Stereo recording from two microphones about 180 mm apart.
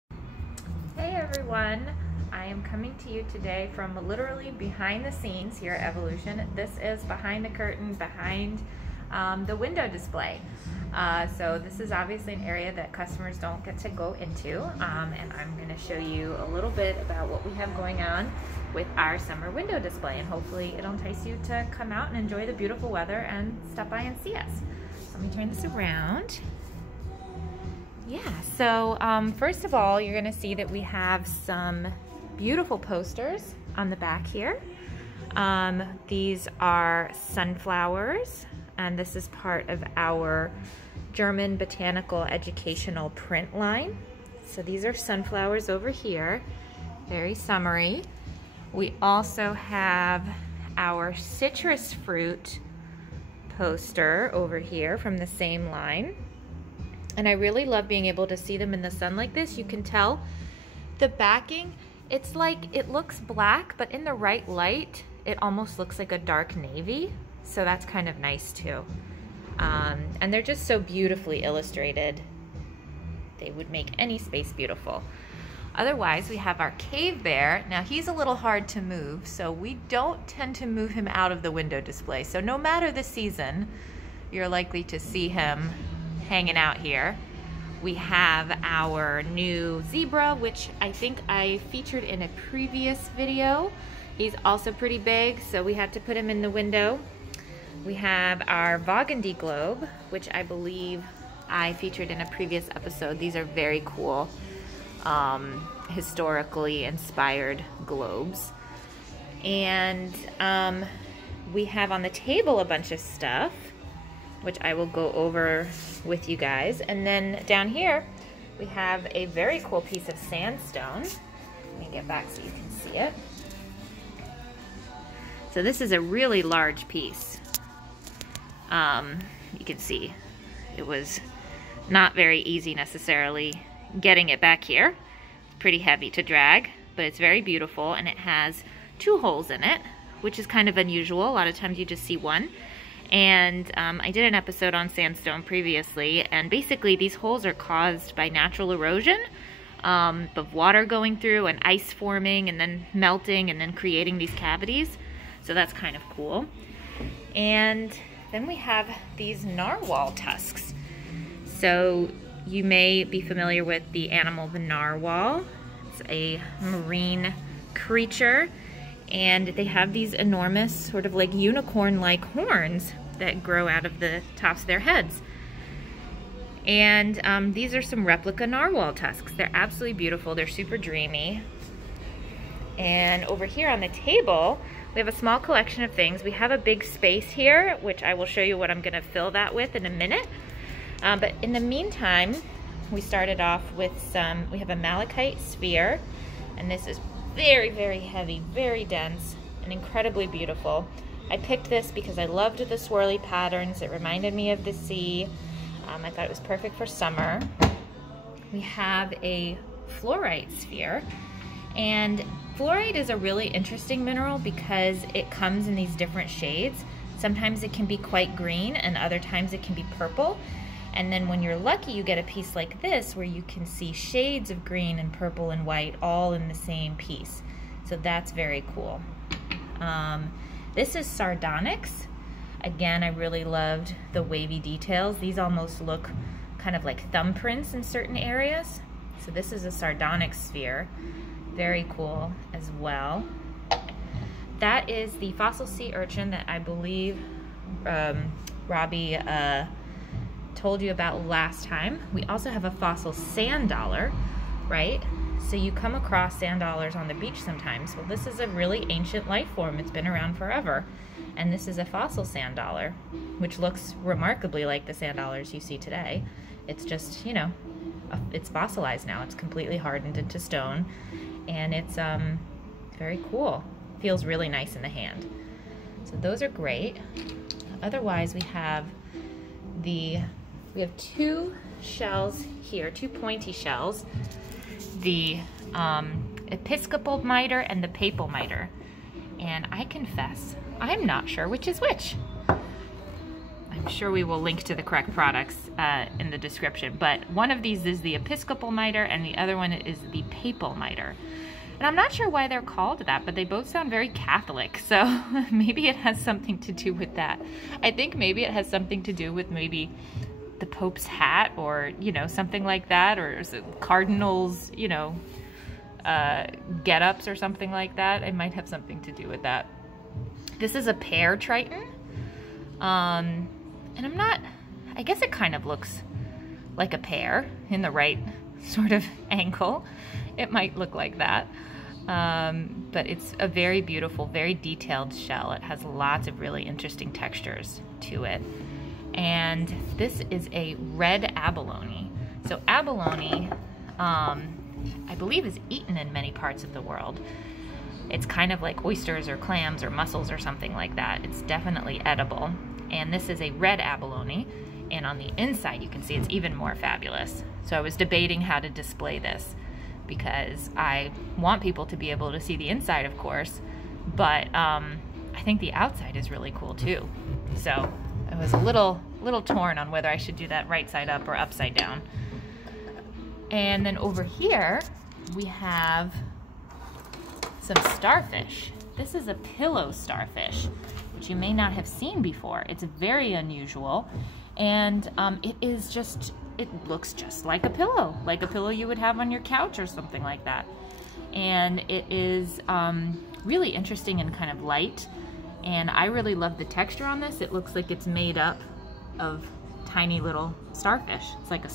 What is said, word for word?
Hey everyone, I am coming to you today from literally behind the scenes here at Evolution. This is behind the curtain, behind um, the window display. Uh, so this is obviously an area that customers don't get to go into, um, and I'm going to show you a little bit about what we have going on with our summer window display, and hopefully it'll entice you to come out and enjoy the beautiful weather and stop by and see us. So let me turn this around. Yeah, so um, first of all, you're going to see that we have some beautiful posters on the back here. Um, these are sunflowers, and this is part of our German Botanical Educational print line. So these are sunflowers over here, very summery. We also have our citrus fruit poster over here from the same line. And I really love being able to see them in the sun like this. You can tell the backing, it's like, it looks black, but in the right light, it almost looks like a dark navy. So that's kind of nice too. Um, and they're just so beautifully illustrated. They would make any space beautiful. Otherwise, we have our cave bear. Now he's a little hard to move, so we don't tend to move him out of the window display. So no matter the season, you're likely to see him hanging out here. We have our new zebra, which I think I featured in a previous video. He's also pretty big, so we had to put him in the window. We have our Vagandi globe, which I believe I featured in a previous episode. These are very cool, um, historically inspired globes. And um, we have on the table a bunch of stuff, which I will go over with you guys. And then down here, we have a very cool piece of sandstone. Let me get back so you can see it. So this is a really large piece. Um, you can see it was not very easy necessarily getting it back here. It's pretty heavy to drag, but it's very beautiful, and it has two holes in it, which is kind of unusual. A lot of times you just see one. And um, I did an episode on sandstone previously, and basically these holes are caused by natural erosion um, of water going through and ice forming and then melting and then creating these cavities. So that's kind of cool. And then we have these narwhal tusks. So you may be familiar with the animal, the narwhal. It's a marine creature, and they have these enormous sort of like unicorn-like horns that grow out of the tops of their heads. And um, these are some replica narwhal tusks. They're absolutely beautiful. They're super dreamy. And over here on the table, we have a small collection of things. We have a big space here, which I will show you what I'm gonna fill that with in a minute. Um, but in the meantime, we started off with some, we have a malachite sphere, and this is very, very heavy, very dense, and incredibly beautiful. I picked this because I loved the swirly patterns. It reminded me of the sea. Um, I thought it was perfect for summer. we have a fluorite sphere. And fluorite is a really interesting mineral because it comes in these different shades. Sometimes it can be quite green and other times it can be purple. And then when you're lucky, you get a piece like this where you can see shades of green and purple and white all in the same piece. So that's very cool. Um, this is sardonyx. Again, I really loved the wavy details. These almost look kind of like thumbprints in certain areas. So this is a sardonyx sphere. Very cool as well. That is the fossil sea urchin that I believe um, Robbie uh, told you about last time. We also have a fossil sand dollar, right? So you come across sand dollars on the beach sometimes. Well, this is a really ancient life form. It's been around forever. And this is a fossil sand dollar, which looks remarkably like the sand dollars you see today. It's just, you know, it's fossilized now. It's completely hardened into stone. And it's um, very cool. Feels really nice in the hand. So those are great. Otherwise, we have the, we have two shells here, two pointy shells. The um, Episcopal miter and the Papal miter. And I confess, I'm not sure which is which. I'm sure we will link to the correct products uh, in the description, but one of these is the Episcopal miter and the other one is the Papal miter. And I'm not sure why they're called that, but they both sound very Catholic, so maybe it has something to do with that. I think maybe it has something to do with maybe the Pope's hat or, you know, something like that, or cardinals, you know, uh, get-ups or something like that. It might have something to do with that. This is a pear triton. Um, and I'm not, I guess it kind of looks like a pear in the right sort of angle. It might look like that. Um, but it's a very beautiful, very detailed shell. It has lots of really interesting textures to it. And this is a red abalone. So abalone, um, I believe is eaten in many parts of the world. It's kind of like oysters or clams or mussels or something like that. It's definitely edible. And this is a red abalone. And on the inside, you can see it's even more fabulous. So I was debating how to display this because I want people to be able to see the inside, of course, but um, I think the outside is really cool too. So I was a little, little torn on whether I should do that right side up or upside down. And then over here, we have some starfish. This is a pillow starfish, which you may not have seen before. It's very unusual, and um, it is just, it looks just like a pillow, like a pillow you would have on your couch or something like that. And it is um, really interesting and kind of light, and I really love the texture on this. It looks like it's made up of tiny little starfish. It's like a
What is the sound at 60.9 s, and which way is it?
A woman's voice, 35° right (ahead or behind).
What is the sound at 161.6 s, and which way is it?
Speech, centre (ahead or behind).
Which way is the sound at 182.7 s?
15° left (ahead or behind).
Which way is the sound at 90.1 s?
30° right (ahead or behind).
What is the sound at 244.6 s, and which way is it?
A woman's voice, 5° left (ahead or behind).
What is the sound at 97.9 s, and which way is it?
Speech, centre (ahead or behind).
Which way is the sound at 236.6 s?
10° left (ahead or behind).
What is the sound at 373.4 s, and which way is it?
A woman's voice, 5° left (ahead or behind).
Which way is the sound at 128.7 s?
Centre (ahead or behind).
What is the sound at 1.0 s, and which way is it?
A woman's voice, 10° right (ahead or behind).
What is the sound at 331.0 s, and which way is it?
Speech, 5° right (ahead or behind).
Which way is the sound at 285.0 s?
5° right (ahead or behind).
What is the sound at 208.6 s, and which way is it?
A woman's voice, 5° left (ahead or behind).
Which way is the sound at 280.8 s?
20° left (ahead or behind).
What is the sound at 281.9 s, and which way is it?
A woman's voice, 5° left (ahead or behind).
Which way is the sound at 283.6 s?
5° left (ahead or behind).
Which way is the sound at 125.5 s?
15° left (ahead or behind).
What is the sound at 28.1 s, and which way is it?
A woman's voice, 5° right (ahead or behind).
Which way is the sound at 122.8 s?
20° left (ahead or behind).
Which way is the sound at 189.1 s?
10° left (ahead or behind).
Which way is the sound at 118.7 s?
Centre (ahead or behind).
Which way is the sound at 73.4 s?
20° right (ahead or behind).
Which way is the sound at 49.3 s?
5° left (ahead or behind).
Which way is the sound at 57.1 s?
20° right (ahead or behind).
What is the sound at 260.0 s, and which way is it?
A woman's voice, 5° left (ahead or behind).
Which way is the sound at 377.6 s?
30° left (ahead or behind).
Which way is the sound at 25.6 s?
60° right (ahead or behind).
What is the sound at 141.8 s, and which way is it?
Speech, centre (ahead or behind).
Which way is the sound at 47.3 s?
15° left (ahead or behind).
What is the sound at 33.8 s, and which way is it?
Speech, 20° left (ahead or behind).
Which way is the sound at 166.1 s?
5° left (ahead or behind).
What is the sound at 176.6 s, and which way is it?
A woman's voice, centre (ahead or behind).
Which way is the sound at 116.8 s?
15° right (ahead or behind).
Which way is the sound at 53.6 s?
15° right (ahead or behind).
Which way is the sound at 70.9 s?
20° right (ahead or behind).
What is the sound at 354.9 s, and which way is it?
Speech, centre (ahead or behind).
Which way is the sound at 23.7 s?
10° right (ahead or behind).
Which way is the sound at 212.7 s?
5° left (ahead or behind).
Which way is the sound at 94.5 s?
20° right (ahead or behind).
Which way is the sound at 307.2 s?
Centre (ahead or behind).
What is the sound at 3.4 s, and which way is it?
A woman's voice, 10° right (ahead or behind).